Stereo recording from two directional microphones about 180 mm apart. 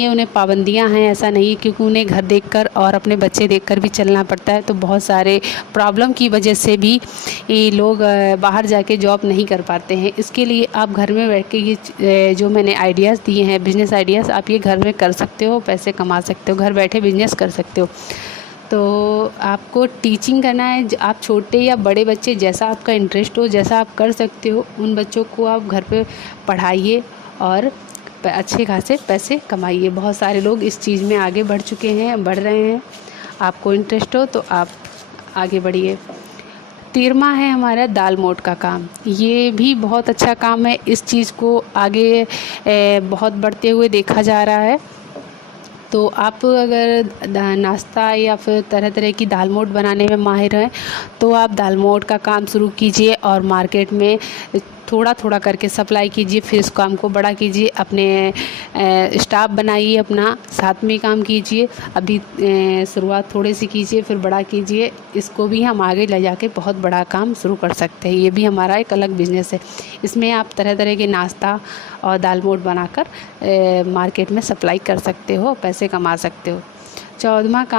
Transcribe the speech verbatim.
उन्हें पाबंदियां हैं, ऐसा नहीं, क्योंकि उन्हें घर देखकर और अपने बच्चे देखकर भी चलना पड़ता है। तो बहुत सारे प्रॉब्लम की वजह से भी ये लोग बाहर जाके जॉब नहीं कर पाते हैं। इसके लिए आप घर में बैठ के ये जो मैंने आइडियाज़ दिए हैं, बिज़नेस आइडियाज़, आप ये घर में कर सकते हो, पैसे कमा सकते हो, घर बैठे बिज़नेस कर सकते हो। तो आपको टीचिंग करना है, आप छोटे या बड़े बच्चे, जैसा आपका इंटरेस्ट हो, जैसा आप कर सकते हो, उन बच्चों को आप घर पे पढ़ाइए और अच्छे खासे पैसे कमाइए। बहुत सारे लोग इस चीज़ में आगे बढ़ चुके हैं, बढ़ रहे हैं। आपको इंटरेस्ट हो तो आप आगे बढ़िए। तेरहवां है हमारा दाल मोठ का काम। ये भी बहुत अच्छा काम है। इस चीज़ को आगे बहुत बढ़ते हुए देखा जा रहा है। तो आप अगर नाश्ता या फिर तरह तरह की दाल मोठ बनाने में माहिर हैं तो आप दाल मोठ का काम शुरू कीजिए और मार्केट में थोड़ा थोड़ा करके सप्लाई कीजिए। फिर इस काम को बड़ा कीजिए, अपने स्टाफ बनाइए, अपना साथ में काम कीजिए। अभी शुरुआत थोड़ी सी कीजिए, फिर बड़ा कीजिए। इसको भी हम आगे ले जाके बहुत बड़ा काम शुरू कर सकते हैं। ये भी हमारा एक अलग बिज़नेस है। इसमें आप तरह तरह के नाश्ता और दाल मोठ बनाकर मार्केट में सप्लाई कर सकते हो, पैसे कमा सकते हो। चौदहवां काम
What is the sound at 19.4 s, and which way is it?
A woman's voice, 55° left (ahead or behind).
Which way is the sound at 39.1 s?
50° left (ahead or behind).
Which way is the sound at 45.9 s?
50° left (ahead or behind).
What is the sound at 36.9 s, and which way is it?
Speech, 50° left (ahead or behind).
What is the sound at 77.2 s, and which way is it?
Speech, 50° left (ahead or behind).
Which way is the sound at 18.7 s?
45° left (ahead or behind).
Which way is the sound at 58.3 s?
55° left (ahead or behind).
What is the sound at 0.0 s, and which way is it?
Speech, 50° left (ahead or behind).